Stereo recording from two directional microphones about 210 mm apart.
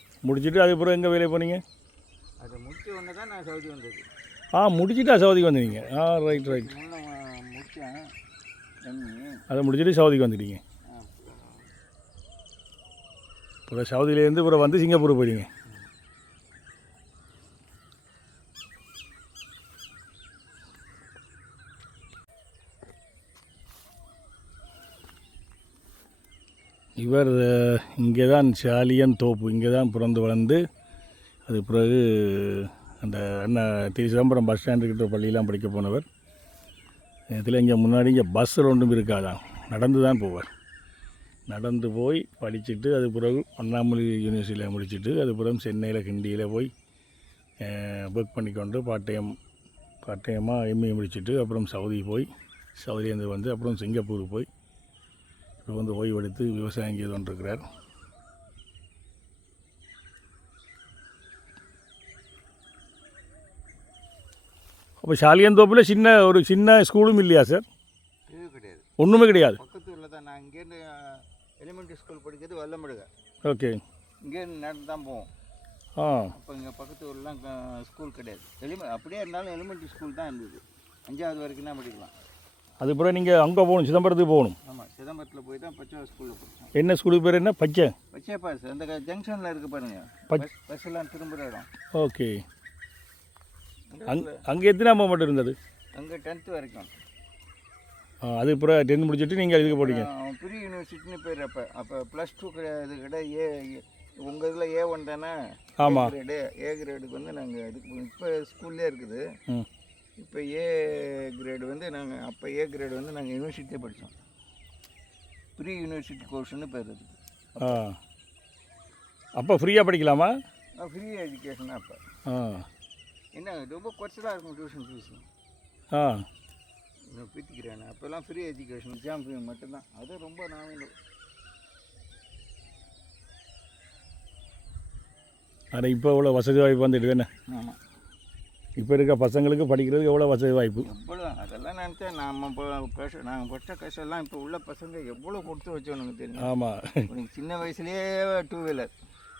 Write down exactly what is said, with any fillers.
முடிச்சுட்டு அதுக்கப்புறம் எங்கே வேலையை போனீங்க? அது முடிச்ச உடனே தான் நான் சவுதி வந்தது. ஆ முடிச்சுட்டா சவுதிக்கு வந்துட்டீங்க. ஆ ரைட் ரைட் முடித்தேன். அதை முடிச்சுட்டு சவுதிக்கு வந்துட்டீங்க. இப்போ சவுதியிலேருந்து அப்புறம் வந்து சிங்கப்பூர் போயிட்டீங்க. இவர் இங்கே தான் சாலியன் தோப்பு, இங்கே தான் பிறந்து வளர்ந்து அது பிறகு அந்த அண்ணா திரு சிதம்பரம் பஸ் ஸ்டாண்டுக்கிட்ட பள்ளியெலாம் படிக்க போனவர். இதில் இங்கே முன்னாடி இங்கே பஸ்ஸில் ஒன்றும் இருக்காதான், நடந்து தான் போவார். நடந்து போய் படிச்சுட்டு அது பிறகு அண்ணாமலை யூனிவர்சிட்டியில் முடிச்சுட்டு அது பிறகு சென்னையில் கிண்டியில் போய் ஒர்க் பண்ணிக்கொண்டு பார்ட் டைம் பார்ட் டைமாக எம்ஏ முடிச்சுட்டு அப்புறம் சவுதி போய் சவுதியிலேருந்து வந்து அப்புறம் சிங்கப்பூர் போய் இப்போ வந்து ஓய்வெடுத்து விவசாயம் செய்து கொண்டிருக்கிறார். அப்போ சாலியந்தோப்பில் சின்ன ஒரு சின்ன ஸ்கூலும் இல்லையா சார்? கிடையாது, ஒன்றுமே கிடையாது. பக்கத்தூரில் தான். நான் இங்கேருந்து எலிமெண்ட்ரி ஸ்கூல் படிக்கிறது வல்லமடுக. ஓகே, இங்கேருந்து நடந்து தான் போவோம். ஆ அப்போ இங்கே பக்கத்து ஊர்லாம் ஸ்கூல் கிடையாது. எலிமெ அப்படியே இருந்தாலும் எலிமெண்ட்ரி ஸ்கூல் தான் இருந்தது. அஞ்சாவது வரைக்கும் தான் படிக்கலாம். அதுக்கப்புறம் நீங்கள் அங்கே போகணும், சிதம்பரத்துக்கு போகணும். ஆமாம், சிதம்பரத்தில் போய் தான் பச்சை ஸ்கூலில் படித்தோம். என்ன ஸ்கூலுக்கு பேர் என்ன? பச்சை பச்சை பாஸ். அந்த ஜங்ஷனில் இருக்குது பாருங்கள், பஸ் பஸ் எல்லாம் திரும்புகிற இடம். ஓகே, அங் அங்கே எத்தனை அம்மா மட்டும் இருந்தது? அங்கே டென்த்து வரைக்கும். ஆ அது அப்புறம் டென்த் முடிச்சுட்டு நீங்கள் இதுக்கு போட்டீங்க. ப்ரீ யூனிவர்சிட்டின்னு பேர். அப்போ அப்போ ப்ளஸ் டூ கிடையாது, கிடையாது. ஏ உங்கள் இதில் ஏ ஒன் தானே? ஆமாம், கிரேடு. ஏ கிரேடுக்கு வந்து நாங்கள் இதுக்கு இப்போ ஸ்கூல்லே இருக்குது. இப்போ ஏ கிரேடு வந்து நாங்கள் அப்போ ஏ கிரேடு வந்து நாங்கள் யூனிவர்சிட்டியே படித்தோம். ப்ரீ யூனிவர்சிட்டி கோர்ஸ்னு பேர் இருக்குது. ஆ அப்போ ஃப்ரீயாக படிக்கலாமா? ஃப்ரீ எஜுகேஷனா அப்போ? ஆ என்ன ரொம்ப குறைச்சலாக இருக்கும் டியூஷன் ஃபீஸு. ஆ நான் பீத்திக்கிறேன். அப்போல்லாம் ஃப்ரீ எஜுகேஷன், எக்ஸாம் ஃபீ மட்டும்தான். அது ரொம்ப நான் ஆனால் இப்போ எவ்வளோ வசதி வாய்ப்பு வந்துட்டு என்ன? ஆமாம், இப்போ இருக்க பசங்களுக்கு படிக்கிறதுக்கு எவ்வளோ வசதி வாய்ப்பு. எவ்வளோ அதெல்லாம் நினச்சேன். நாம் இப்போ கஷ்டம், நாங்கள் பட்ட கஷ்டம்லாம் இப்போ உள்ள பசங்க எவ்வளோ கொடுத்து வச்சோம் எனக்கு தெரியும். ஆமாம், உனக்கு சின்ன வயசுலேயே டூ வீலர்.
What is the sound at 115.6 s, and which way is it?
Speech, centre (ahead or behind).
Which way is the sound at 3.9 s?
55° left (ahead or behind).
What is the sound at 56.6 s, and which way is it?
Speech, 5° right (ahead or behind).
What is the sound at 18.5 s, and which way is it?
Bird, 40° left (ahead or behind).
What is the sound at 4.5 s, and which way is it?
Speech, 5° left (ahead or behind).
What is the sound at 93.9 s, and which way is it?
Speech, centre (ahead or behind).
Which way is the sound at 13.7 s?
5° left (ahead or behind).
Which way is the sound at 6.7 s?
40° left (ahead or behind).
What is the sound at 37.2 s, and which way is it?
Speech, 5° left (ahead or behind).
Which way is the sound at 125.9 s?
5° left (ahead or behind).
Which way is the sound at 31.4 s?
10° left (ahead or behind).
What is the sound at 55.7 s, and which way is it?
Speech, 15° left (ahead or behind).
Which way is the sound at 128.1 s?
Centre (ahead or behind).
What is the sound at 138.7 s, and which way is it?
Speech, 15° right (ahead or behind).